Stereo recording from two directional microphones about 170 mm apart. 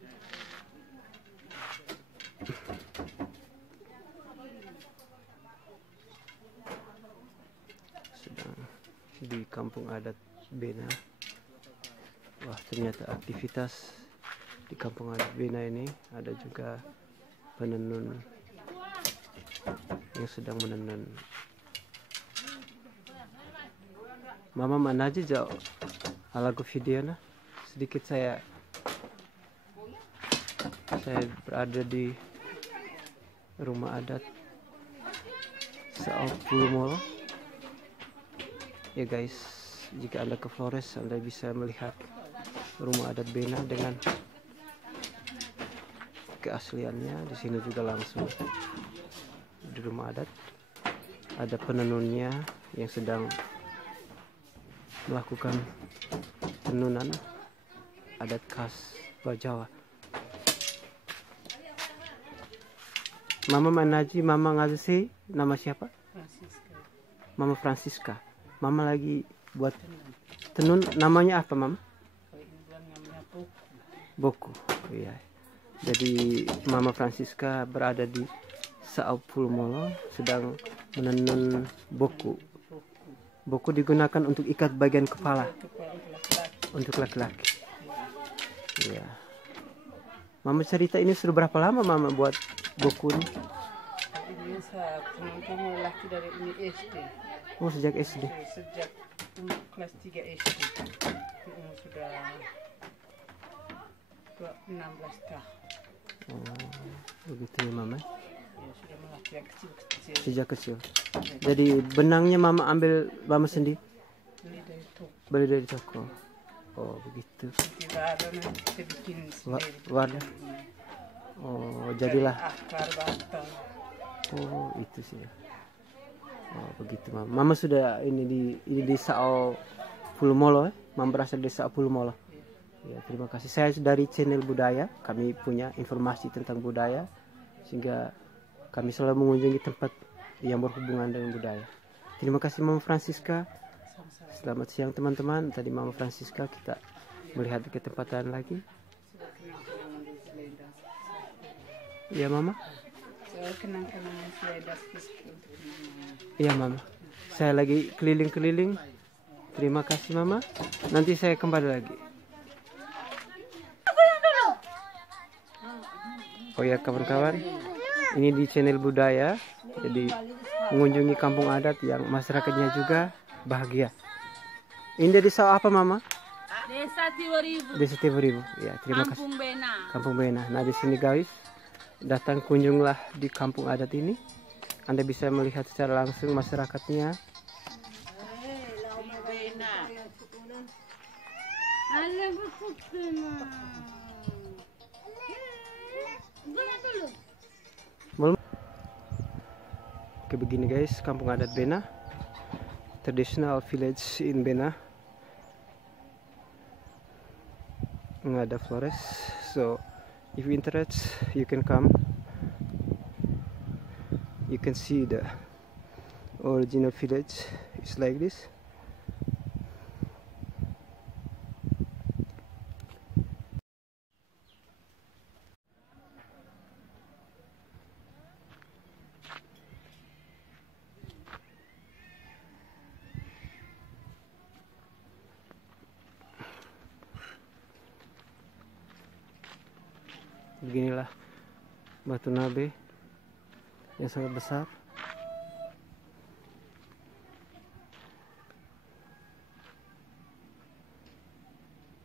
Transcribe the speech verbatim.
Sedang di kampung adat Bena. Wah, ternyata aktivitas di kampung adat Bena ini ada juga penenun yang sedang menenun. Mama mana aja jauh alago video na sedikit saya saya berada di rumah adat Saopulumolo ya guys. Jika Anda ke Flores, Anda bisa melihat rumah adat Bena dengan keasliannya. Di sini juga langsung di rumah adat ada penenunnya yang sedang melakukan tenunan adat khas Bajawa. Mama Manaji, Mama Ngazese, nama siapa? Francisca. Mama Francisca. Mama lagi buat tenun, namanya apa Mama? Boku. Oh, iya. Jadi Mama Francisca berada di Saopulumolo sedang menenun boku. Boku digunakan untuk ikat bagian kepala untuk laki-laki. Iya. Mama cerita ini sudah berapa lama Mama buat boku ini? Ini saya penenun laki dari ini S D. Oh, sejak S D. Sejak kelas tiga S D. Ini sudah enam belas tahun. Oh, begitu ya Mama? Ya, sudah melatih kecil-kecil. Sejak kecil. Ya. Jadi benangnya Mama ambil Mama sendiri? Beli dari toko. Beli dari toko. Oh, begitu. Warna kita bikin sendiri. Warna? Oh, jadilah. Akar batang. Oh, itu sih. Oh, begitu Mama. Mama sudah ini di ini di Saopulumolo, eh? Mama berasal dari Saopulumolo. Ya, terima kasih. Saya dari channel budaya. Kami punya informasi tentang budaya sehingga kami selalu mengunjungi tempat yang berhubungan dengan budaya. Terima kasih Mama Francisca. Selamat siang teman-teman. Tadi Mama Francisca kita melihat ketempatan lagi. Ya Mama. Iya Mama. Saya lagi keliling-keliling. Terima kasih Mama. Nanti saya kembali lagi. Oh ya kawan-kawan, ini di channel budaya, jadi mengunjungi kampung adat yang masyarakatnya juga bahagia. Ini dari desa apa Mama? Desa Tiberibu. Desa Tiberibu. Ya, terima kasih. Kampung Bena. Kampung Bena. Nah di sini guys, datang kunjunglah di kampung adat ini. Anda bisa melihat secara langsung masyarakatnya. Oke begini guys, kampung adat Bena, traditional village in Bena, Ngada Flores. So if you interested, you can come. You can see the original village. It's like this. Beginilah batu nabe yang sangat besar.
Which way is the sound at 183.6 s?
10° left (ahead or behind).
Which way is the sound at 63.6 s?
10° left (ahead or behind).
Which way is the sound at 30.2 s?
5° left (ahead or behind).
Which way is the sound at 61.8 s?
Centre (ahead or behind).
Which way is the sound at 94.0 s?
10° right (ahead or behind).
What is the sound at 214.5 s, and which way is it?
Speech, centre (ahead or behind).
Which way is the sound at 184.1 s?
45° left (ahead or behind).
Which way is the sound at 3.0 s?
45° right (ahead or behind).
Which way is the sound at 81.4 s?
15° left (ahead or behind).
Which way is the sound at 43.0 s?
5° left (ahead or behind).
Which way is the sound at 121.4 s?
25° left (ahead or behind).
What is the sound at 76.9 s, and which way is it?
Speech, 10° left (ahead or behind).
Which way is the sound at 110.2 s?
20° left (ahead or behind).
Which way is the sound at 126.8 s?
20° left (ahead or behind).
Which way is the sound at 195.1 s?
40° left (ahead or behind).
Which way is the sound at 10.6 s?
5° left (ahead or behind).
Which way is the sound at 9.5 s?
5° left (ahead or behind).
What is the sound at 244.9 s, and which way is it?
Music, 5° left (ahead or behind).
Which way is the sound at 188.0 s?
25° left (ahead or behind).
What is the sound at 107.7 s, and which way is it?
Speech, 20° left (ahead or behind).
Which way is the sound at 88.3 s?
5° right (ahead or behind).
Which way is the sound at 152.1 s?
5° right (ahead or behind).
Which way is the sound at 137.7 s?
25° left (ahead or behind).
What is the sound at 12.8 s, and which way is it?
Speech, centre (ahead or behind).